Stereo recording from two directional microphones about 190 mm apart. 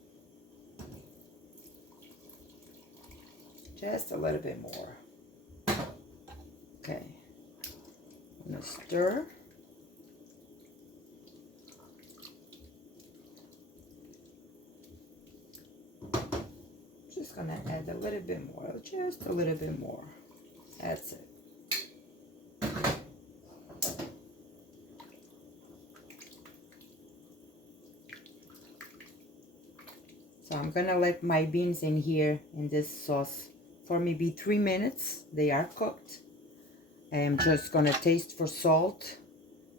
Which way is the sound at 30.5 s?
55° left (ahead or behind).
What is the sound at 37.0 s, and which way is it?
Speech, 60° left (ahead or behind).